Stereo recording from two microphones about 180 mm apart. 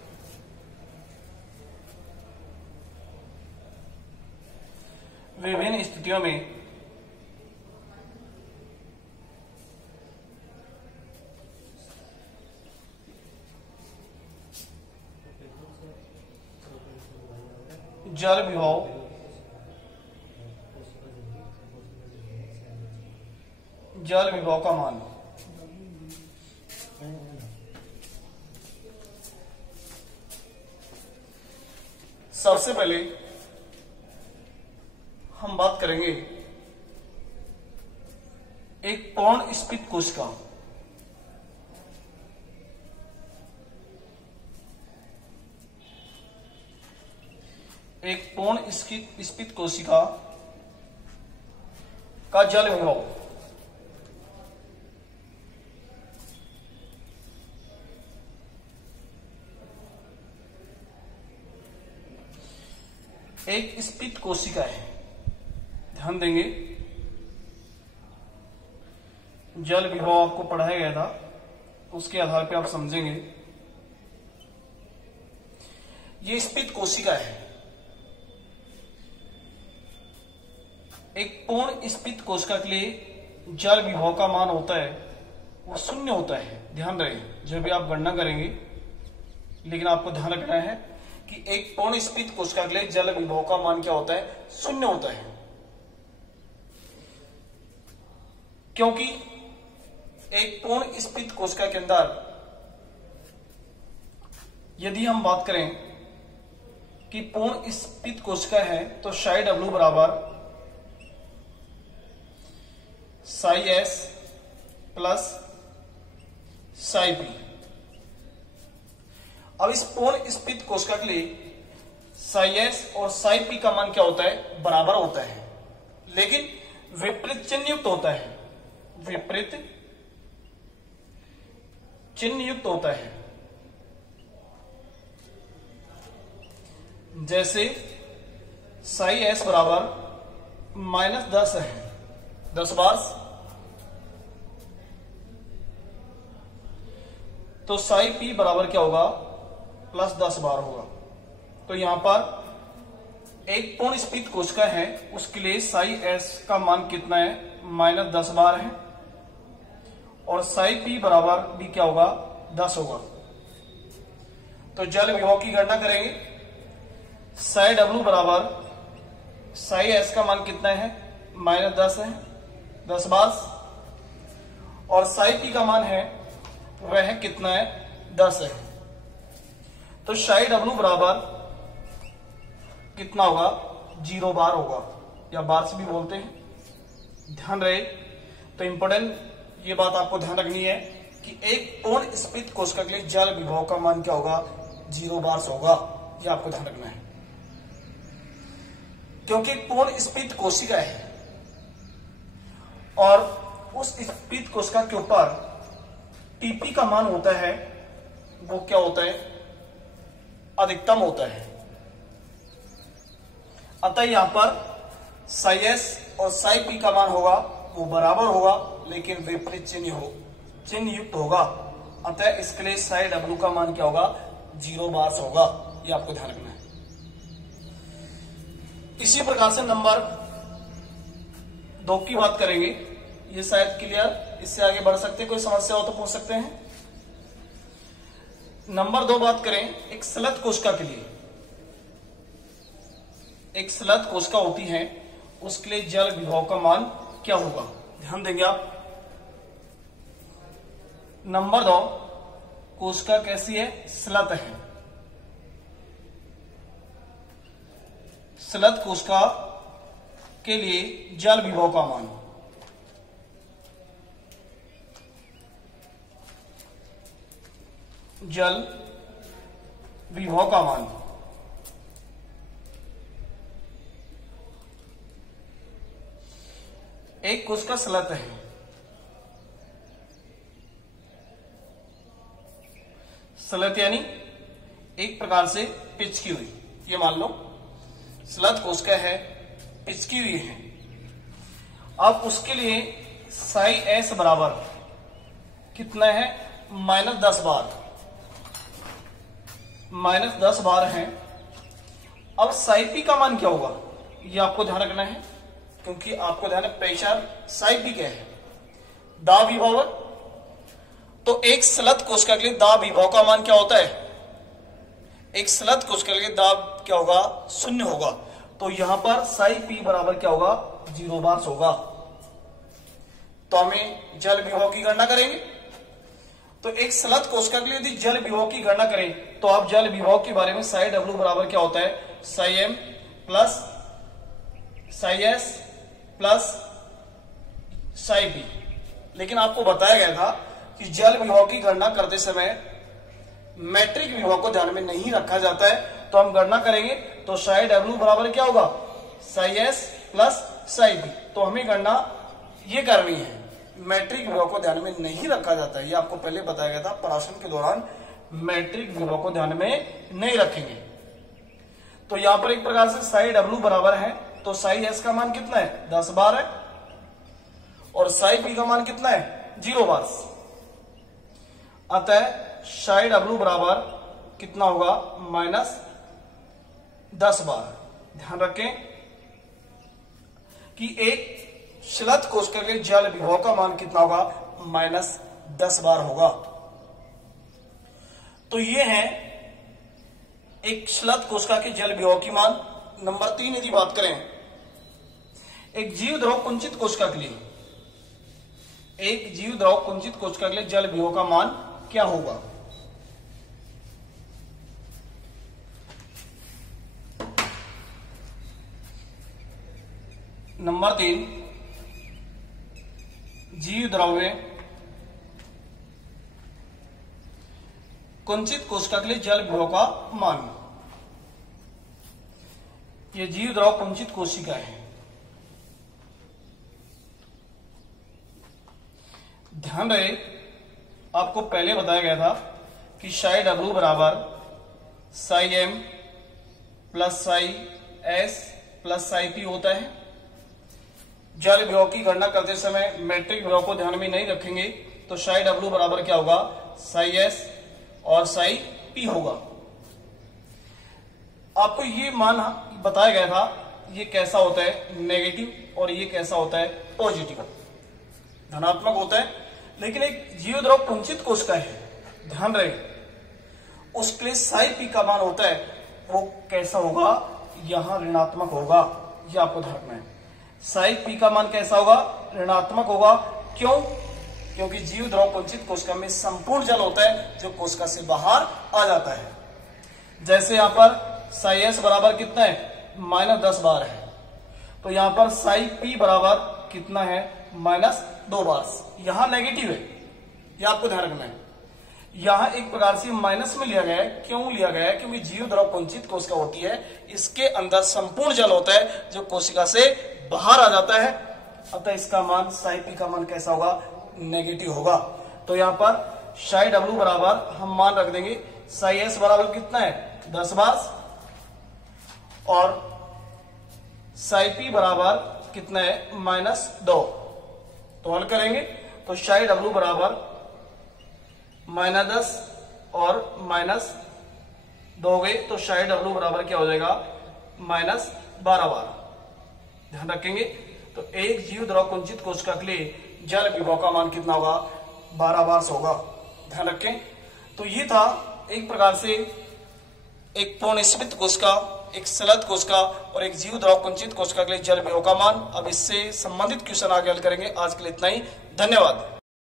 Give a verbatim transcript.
विभिन्न स्थितियों में जल विभव जल विभव का मान सबसे पहले हम बात करेंगे एक पूर्ण स्फीत कोशिका। एक पूर्ण स्फीत कोशिका का जल विभव एक स्फीत कोशिका है, ध्यान देंगे जल विभव आपको पढ़ाया गया था, उसके आधार पे आप समझेंगे। ये स्फीत कोशिका है, एक पूर्ण स्फीत कोशिका के लिए जल विभव का मान होता है वो शून्य होता है। ध्यान रहे जब भी आप गणना करेंगे, लेकिन आपको ध्यान रखना है कि एक पूर्ण स्फीत कोशिका के लिए जल विभव का मान क्या होता है, शून्य होता है, क्योंकि एक पूर्ण स्फीत कोशिका के अंदर यदि हम बात करें कि पूर्ण स्फीत कोशिका है तो साई डब्ल्यू बराबर Sai S plus psi P. अब इस पूर्ण स्फीत कोशिका के लिए साई एस और साई पी का मान क्या होता है, बराबर होता है, लेकिन विपरीत चिन्ह युक्त होता है, विपरीत चिन्ह युक्त होता है। जैसे साई एस बराबर माइनस दस है, दस बार, तो साई पी बराबर क्या होगा, प्लस दस बार होगा। तो यहां पर एक पूर्ण स्फीत कोशिका है, उसके लिए साई एस का मान कितना है, माइनस दस बार है, और साई पी बराबर भी क्या होगा, दस होगा। तो जल विभव की गणना करेंगे, साई डब्ल्यू बराबर साई एस का मान कितना है, माइनस दस है, दस बार, और साई पी का मान है वह कितना है, दस है। तो साई डब्ल्यू बराबर कितना होगा, जीरो बार होगा, या बार से भी बोलते हैं, ध्यान रहे। तो इंपॉर्टेंट ये बात आपको ध्यान रखनी है कि एक पूर्ण स्फीत कोशिका के लिए जल विभव का मान क्या होगा, जीरो बार होगा, ये आपको ध्यान रखना है, क्योंकि पूर्ण स्फीत कोशिका है और उस स्फीत कोशिका के ऊपर टीपी का मान होता है वो क्या होता है, अधिकतम होता है। अतः यहां पर साई एस और साई पी का मान होगा वो बराबर होगा, लेकिन विपरीत चिन्ह हो चिन्ह युक्त होगा। अतः इसके लिए साई डब्ल्यू का मान क्या होगा, जीरो बार होगा, ये आपको ध्यान रखना है। इसी प्रकार से नंबर दो की बात करेंगे, ये शायद क्लियर, इससे आगे बढ़ सकते हैं, कोई समस्या हो तो पूछ सकते हैं। नंबर दो बात करें एक स्लथ कोशिका के लिए, एक स्लथ कोशिका होती है, उसके लिए जल विभव का मान क्या होगा, ध्यान देंगे आप। नंबर दो, कोशिका कैसी है, स्लथ है, स्लथ कोशिका के लिए जल विभव का मान, जल विभव का मान एक कोशिका स्लथ है, स्लथ यानी एक प्रकार से पिचकी हुई, ये मान लो स्लथ कोशिका है, पिचकी हुई है। अब उसके लिए साई एस बराबर कितना है, माइनस दस बार, माइनस दस बार है। अब साई पी का मान क्या होगा, ये आपको ध्यान रखना है, क्योंकि आपको ध्यान है प्रेशर साई पी क्या है, दाब विभव। तो एक स्लथ कोशिका के लिए दाब विभव का मान क्या होता है, एक स्लथ कोशिका के लिए दाब क्या होगा, शून्य होगा। तो यहां पर साई पी बराबर क्या होगा, जीरो बार होगा। तो हमें जल विभव की गणना करेंगे। तो एक स्लथ कोशिका के लिए यदि जल विभव की गणना करें तो आप जल विभव के बारे में साई डब्ल्यू बराबर क्या होता है, Sai M plus psi S plus psi B. लेकिन आपको बताया गया था कि जल विभव की गणना करते समय मैट्रिक विभव को ध्यान में नहीं रखा जाता है। तो हम गणना करेंगे तो साई डब्ल्यू बराबर क्या होगा, Sai S plus psi B. तो हमें गणना ये करनी है, मैट्रिक विभव को ध्यान में नहीं रखा जाता है। ये आपको पहले बताया गया था, पराशरण के दौरान मैट्रिक विभव को ध्यान में नहीं रखेंगे। तो यहां पर एक प्रकार से साई डब्ल्यू बराबर है, तो साई एस का मान कितना है, दस बार है, और साई पी का मान कितना है, जीरो बार। अतः साई डब्ल्यू बराबर कितना होगा, माइनस दस बार। ध्यान रखें कि एक स्लथ कोशिका के जल विभव का मान कितना होगा, माइनस दस बार होगा। तो ये है एक स्लथ कोशिका के जल विभव की मान। नंबर तीन यदि बात करें एक जीव द्रव कुंचित कोशिका के लिए, एक जीव द्रव कुंचित कोशिका के लिए जल विभव का मान क्या होगा। नंबर तीन, जीव द्रव्य कुंचित कोशिका के लिए जल विभव का मान। ये जीव द्रव कुंचित कोशिका है। ध्यान रहे, आपको पहले बताया गया था कि साई डब्ल्यू बराबर Sai M plus psi S plus psi P होता है। जल विभव की गणना करते समय मैट्रिक विभव को ध्यान में नहीं रखेंगे तो साई डब्ल्यू बराबर क्या होगा, साई एस और साई पी होगा। आपको ये मान बताया गया था, ये कैसा होता है, नेगेटिव, और ये कैसा होता है, पॉजिटिव, धनात्मक होता है। लेकिन एक जीव द्रव कुंचित कोशिका है, ध्यान रहे, उसके लिए साई पी का मान होता है, वो कैसा होगा, यहां ऋणात्मक होगा। ये आपको ध्यान रखना है, साई पी का मान कैसा होगा, ऋणात्मक होगा। क्यों, क्योंकि जीव द्रव कुंचित कोशिका में संपूर्ण जल होता है जो कोशिका से बाहर आ जाता है। जैसे यहां पर साई एस बराबर कितना है, माइनस दस बार है, तो यहां पर साई पी बराबर कितना है, माइनस दो बार। यहां नेगेटिव है, ये आपको ध्यान रखना है। यहां एक प्रकार से माइनस में लिया गया है। क्यों लिया गया है, क्योंकि जीव द्रव कुंचित कोशिका होती है, इसके अंदर संपूर्ण जल होता है जो कोशिका से बाहर आ जाता है। अतः इसका मान साई पी का मान कैसा होगा, नेगेटिव होगा। तो यहां पर साई डब्ल्यू बराबर हम मान रख देंगे, साई एस बराबर कितना है, दस बार, और साई पी बराबर कितना है, माइनस दो। तो हल करेंगे तो साई डब्ल्यू बराबर माइनस दस और माइनस दो गए, तो साई डब्ल्यू बराबर क्या हो जाएगा, माइनस बारह बार। ध्यान रखेंगे, तो एक जीव द्रव कुंचित कोशिका के लिए जल विभव का मान कितना होगा, बारह बार होगा। ध्यान रखें। तो ये था एक प्रकार से एक पूर्ण स्फीत कोशिका, एक स्लथ कोशिका और एक जीव द्रव कुंचित कोशिका के लिए जल विभव का मान। अब इससे संबंधित क्वेश्चन आगे हल करेंगे। आज के लिए इतना ही, धन्यवाद।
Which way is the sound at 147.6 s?
Centre (ahead or behind).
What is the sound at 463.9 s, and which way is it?
A man's voice, 15° right (ahead or behind).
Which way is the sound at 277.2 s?
10° right (ahead or behind).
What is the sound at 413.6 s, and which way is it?
A man's voice, 10° right (ahead or behind).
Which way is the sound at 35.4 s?
10° right (ahead or behind).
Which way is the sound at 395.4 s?
10° right (ahead or behind).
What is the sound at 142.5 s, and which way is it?
A man's voice, 10° right (ahead or behind).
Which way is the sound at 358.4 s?
5° right (ahead or behind).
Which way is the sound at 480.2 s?
10° right (ahead or behind).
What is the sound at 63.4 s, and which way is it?
A man's voice, 10° right (ahead or behind).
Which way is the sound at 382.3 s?
20° right (ahead or behind).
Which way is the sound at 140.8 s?
5° left (ahead or behind).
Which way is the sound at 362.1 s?
10° right (ahead or behind).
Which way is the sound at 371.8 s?
Centre (ahead or behind).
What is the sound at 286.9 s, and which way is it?
A man's voice, 15° right (ahead or behind).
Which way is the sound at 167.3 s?
5° right (ahead or behind).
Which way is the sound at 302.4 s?
5° right (ahead or behind).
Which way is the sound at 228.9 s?
25° right (ahead or behind).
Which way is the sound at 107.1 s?
5° right (ahead or behind).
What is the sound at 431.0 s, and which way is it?
A man's voice, 5° right (ahead or behind).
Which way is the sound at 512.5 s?
15° right (ahead or behind).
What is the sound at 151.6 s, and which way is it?
A man's voice, centre (ahead or behind).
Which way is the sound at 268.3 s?
Centre (ahead or behind).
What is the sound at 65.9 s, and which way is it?
A man's voice, 10° right (ahead or behind).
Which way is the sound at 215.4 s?
15° right (ahead or behind).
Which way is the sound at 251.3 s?
10° right (ahead or behind).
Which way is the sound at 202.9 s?
15° right (ahead or behind).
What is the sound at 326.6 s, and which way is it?
A man's voice, 15° right (ahead or behind).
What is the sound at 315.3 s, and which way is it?
A man's voice, centre (ahead or behind).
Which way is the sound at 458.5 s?
15° right (ahead or behind).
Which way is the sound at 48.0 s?
5° right (ahead or behind).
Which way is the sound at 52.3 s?
10° right (ahead or behind).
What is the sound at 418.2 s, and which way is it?
A man's voice, 5° right (ahead or behind).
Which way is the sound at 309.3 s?
10° right (ahead or behind).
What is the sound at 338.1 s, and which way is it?
A woman's voice, centre (ahead or behind).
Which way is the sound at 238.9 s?
5° right (ahead or behind).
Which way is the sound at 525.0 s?
5° right (ahead or behind).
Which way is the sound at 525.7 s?
5° right (ahead or behind).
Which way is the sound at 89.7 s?
5° right (ahead or behind).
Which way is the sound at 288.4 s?
20° right (ahead or behind).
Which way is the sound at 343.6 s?
20° right (ahead or behind).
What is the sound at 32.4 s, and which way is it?
A man's voice, 10° right (ahead or behind).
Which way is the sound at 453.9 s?
Centre (ahead or behind).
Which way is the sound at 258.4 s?
5° right (ahead or behind).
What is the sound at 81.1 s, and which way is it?
A man's voice, 5° right (ahead or behind).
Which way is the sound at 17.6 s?
Centre (ahead or behind).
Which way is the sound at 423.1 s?
10° right (ahead or behind).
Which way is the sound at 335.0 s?
Centre (ahead or behind).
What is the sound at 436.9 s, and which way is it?
A man's voice, centre (ahead or behind).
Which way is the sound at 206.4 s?
15° right (ahead or behind).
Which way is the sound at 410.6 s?
10° right (ahead or behind).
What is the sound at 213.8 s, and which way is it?
A man's voice, 5° right (ahead or behind).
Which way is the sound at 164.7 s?
15° right (ahead or behind).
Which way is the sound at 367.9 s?
10° right (ahead or behind).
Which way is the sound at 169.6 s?
5° right (ahead or behind).